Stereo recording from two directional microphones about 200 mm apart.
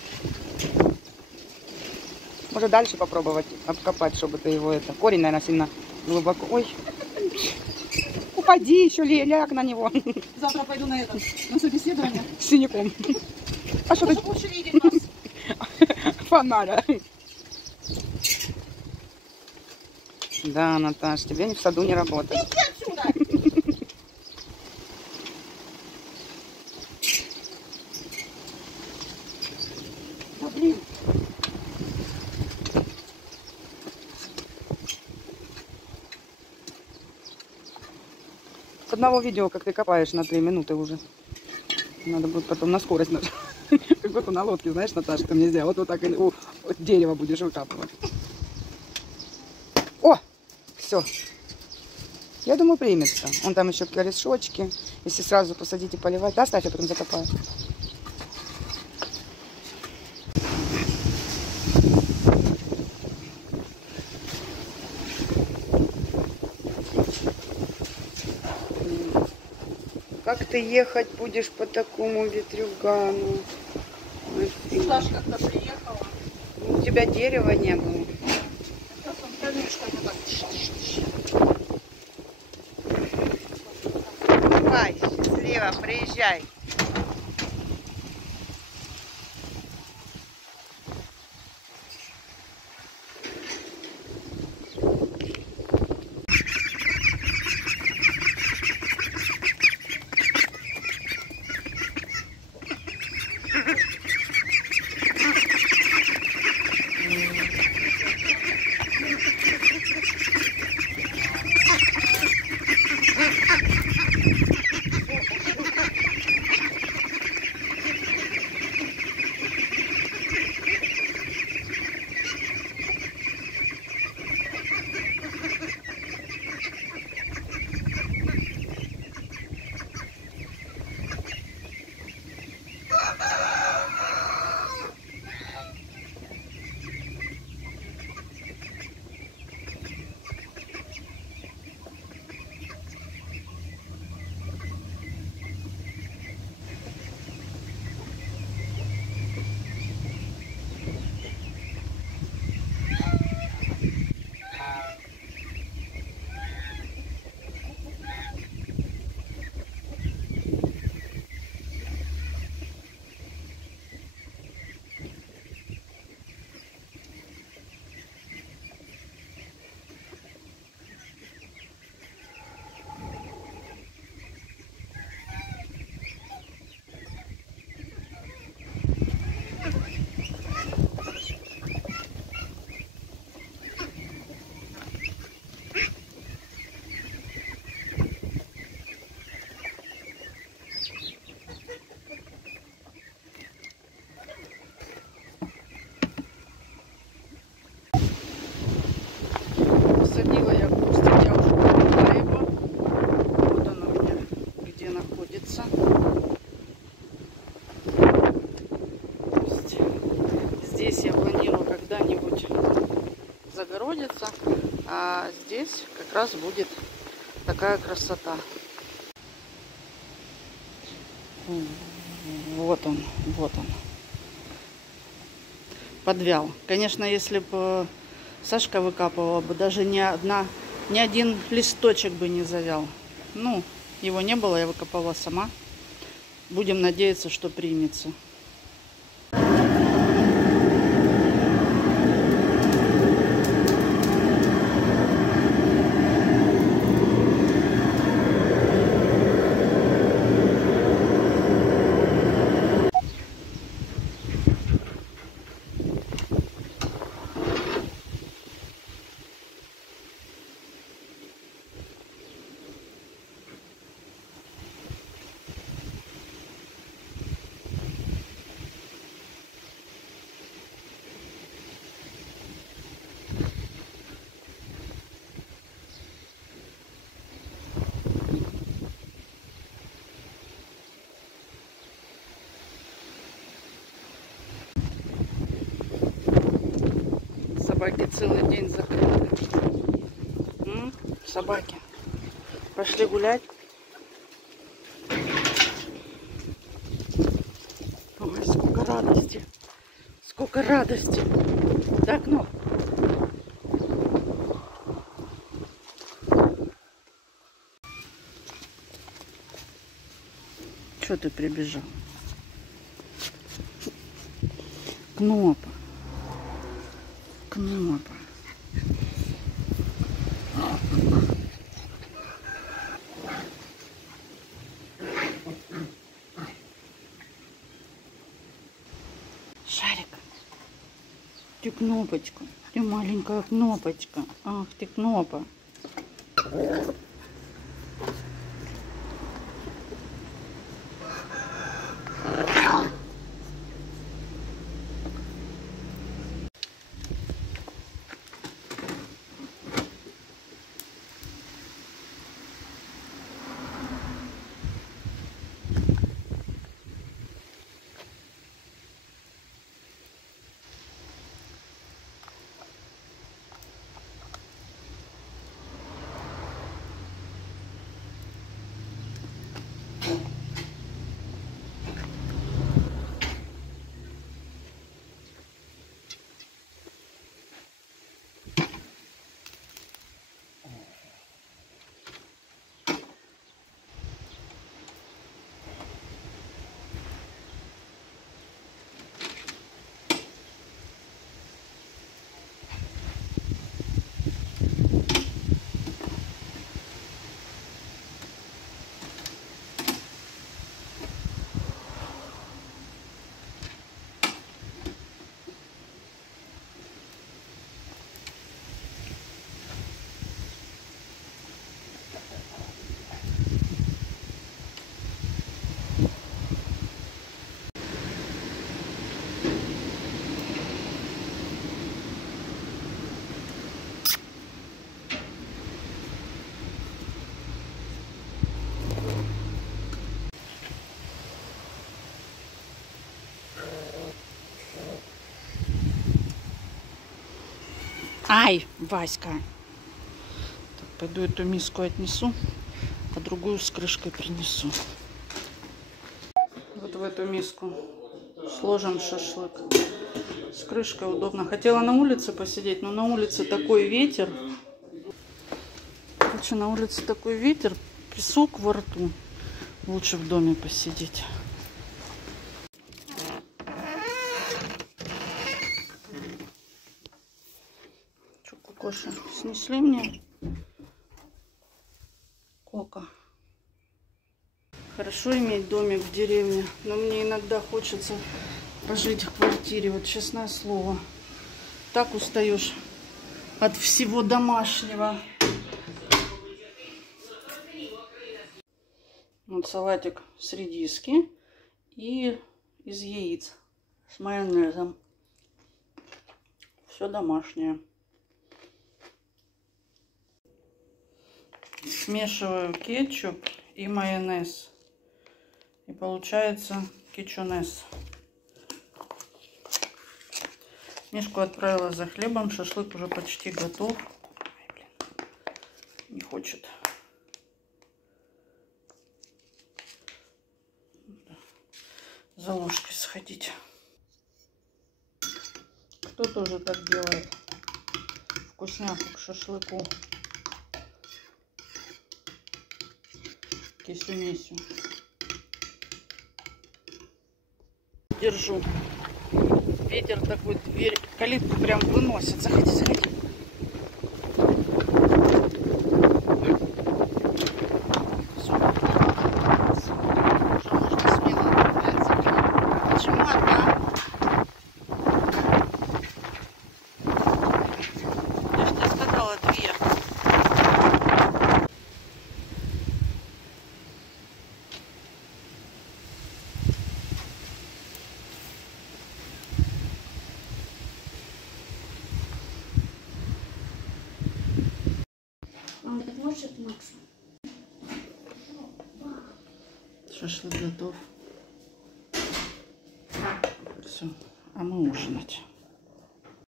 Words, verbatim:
Может дальше попробовать обкопать, чтобы ты его это... Корень, наверное, сильно глубоко. Ой, упади еще, ляг на него. Завтра пойду на это, на собеседование. С синяком. А что ты? Лучше видеть нас. Фонаря. Да, Наташ, тебе не в саду не работать. Иди отсюда! Да блин. С одного видео, как ты копаешь на три минуты уже. Надо будет потом на скорость нажать. Как будто на лодке, знаешь, Наташа, ты мне сделал. Вот, вот так у дерева будешь выкапывать. О! Все. Я думаю, примется. Он там еще корешочки. Если сразу посадить и поливать. Да, оставь, я потом закопаю. Как ты ехать будешь по такому ветрюгану? Саш как-то приехала. У тебя дерева не было. Давай, счастливо, приезжай. Посадила я кустик, я уже купила его. Вот он у меня где находится. Здесь я планирую когда-нибудь загородиться, а здесь как раз будет такая красота. Вот он, вот он. Подвял. Конечно, если бы Сашка выкапывала бы, даже ни одна, ни один листочек бы не завял. Ну, его не было, я выкопала сама. Будем надеяться, что примется. Собаки целый день закрыты. М? Собаки пошли гулять. Ой, сколько радости. Сколько радости. Так, ну. Что ты прибежал? Кнопа. Кнопа. Шарик. Ты кнопочка. Ты маленькая кнопочка. Ах, ты кнопа. Ай, Васька. Так, пойду эту миску отнесу, а другую с крышкой принесу. Вот в эту миску сложим шашлык. С крышкой удобно. Хотела на улице посидеть, но на улице такой ветер. Короче, на улице такой ветер, песок во рту. Лучше в доме посидеть. Коша, снесли мне кока. Хорошо иметь домик в деревне, но мне иногда хочется пожить в квартире. Вот честное слово. Так устаешь от всего домашнего. Вот салатик с редиски и из яиц с майонезом. Все домашнее. Смешиваю кетчуп и майонез. И получается кетчунес. Мишку отправила за хлебом. Шашлык уже почти готов. Ой, блин. Не хочет. За ложкой сходить. Кто тоже так делает? Вкусняху к шашлыку. Кисю-мисю. Держу. Ветер такой, дверь, калитку прям выносит. Заходи, заходи. Все. Уже можно смело отправляться. Почему одна? Я же тебе сказала, две. Шашлык готов. Все, а мы ужинать.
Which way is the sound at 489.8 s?
10° left (ahead or behind).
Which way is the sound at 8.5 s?
5° left (ahead or behind).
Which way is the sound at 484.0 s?
10° left (ahead or behind).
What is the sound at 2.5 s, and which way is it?
Speech, centre (ahead or behind).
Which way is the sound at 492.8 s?
10° left (ahead or behind).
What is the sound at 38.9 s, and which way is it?
Speech, centre (ahead or behind).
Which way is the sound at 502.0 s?
5° left (ahead or behind).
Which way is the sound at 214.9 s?
5° left (ahead or behind).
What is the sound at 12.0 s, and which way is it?
Speech, 5° left (ahead or behind).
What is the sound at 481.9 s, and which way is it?
Speech, 10° left (ahead or behind).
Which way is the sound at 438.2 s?
Centre (ahead or behind).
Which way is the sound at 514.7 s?
45° right (ahead or behind).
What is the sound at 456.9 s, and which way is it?
Speech, 15° left (ahead or behind).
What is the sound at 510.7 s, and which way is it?
Speech, 5° left (ahead or behind).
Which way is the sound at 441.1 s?
Centre (ahead or behind).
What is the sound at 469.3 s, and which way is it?
Speech, 10° left (ahead or behind).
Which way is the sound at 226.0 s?
5° left (ahead or behind).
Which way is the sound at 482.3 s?
Centre (ahead or behind).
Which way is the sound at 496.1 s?
10° left (ahead or behind).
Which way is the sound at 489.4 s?
5° left (ahead or behind).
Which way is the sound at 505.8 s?
5° left (ahead or behind).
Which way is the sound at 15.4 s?
Centre (ahead or behind).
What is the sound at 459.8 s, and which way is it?
Speech, 10° left (ahead or behind).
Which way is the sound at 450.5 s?
15° left (ahead or behind).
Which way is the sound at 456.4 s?
5° left (ahead or behind).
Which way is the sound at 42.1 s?
Centre (ahead or behind).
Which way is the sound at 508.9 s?
10° left (ahead or behind).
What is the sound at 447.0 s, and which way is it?
Speech, 5° left (ahead or behind).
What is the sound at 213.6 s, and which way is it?
Boat, 10° left (ahead or behind).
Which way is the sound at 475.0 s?
10° left (ahead or behind).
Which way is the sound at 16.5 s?
5° left (ahead or behind).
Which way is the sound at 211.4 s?
5° left (ahead or behind).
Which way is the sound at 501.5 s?
35° right (ahead or behind).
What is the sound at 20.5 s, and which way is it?
Speech, centre (ahead or behind).